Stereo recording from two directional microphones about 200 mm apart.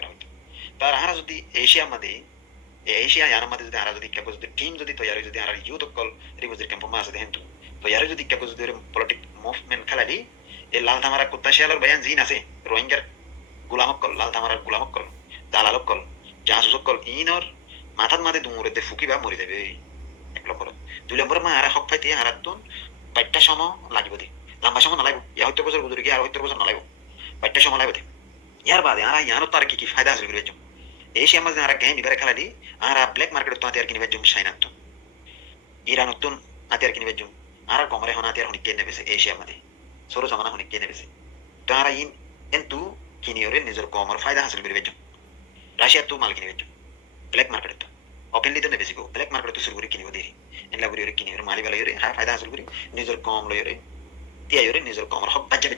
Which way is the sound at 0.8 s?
50° left (ahead or behind).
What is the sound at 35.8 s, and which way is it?
A man's voice, 60° left (ahead or behind).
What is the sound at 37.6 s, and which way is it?
A man's voice, 60° left (ahead or behind).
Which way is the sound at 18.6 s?
55° left (ahead or behind).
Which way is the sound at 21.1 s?
60° left (ahead or behind).